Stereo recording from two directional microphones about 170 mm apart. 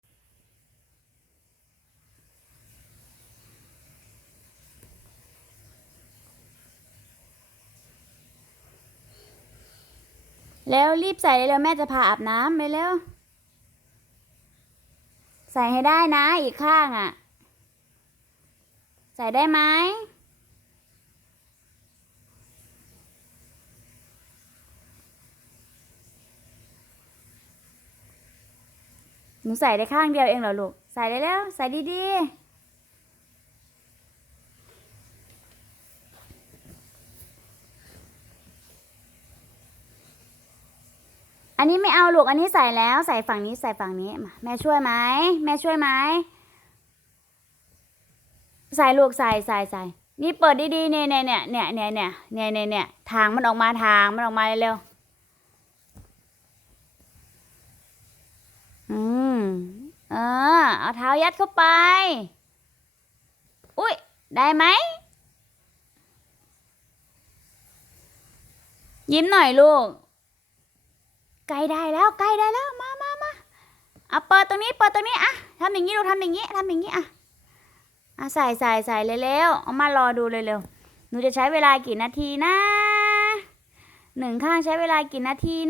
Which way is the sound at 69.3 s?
Centre (ahead or behind).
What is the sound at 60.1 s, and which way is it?
Speech, 5° right (ahead or behind).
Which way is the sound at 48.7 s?
10° right (ahead or behind).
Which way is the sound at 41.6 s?
15° right (ahead or behind).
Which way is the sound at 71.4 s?
5° right (ahead or behind).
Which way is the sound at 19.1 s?
20° right (ahead or behind).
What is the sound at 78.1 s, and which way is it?
A woman's voice, centre (ahead or behind).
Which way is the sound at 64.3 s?
5° right (ahead or behind).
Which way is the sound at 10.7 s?
20° right (ahead or behind).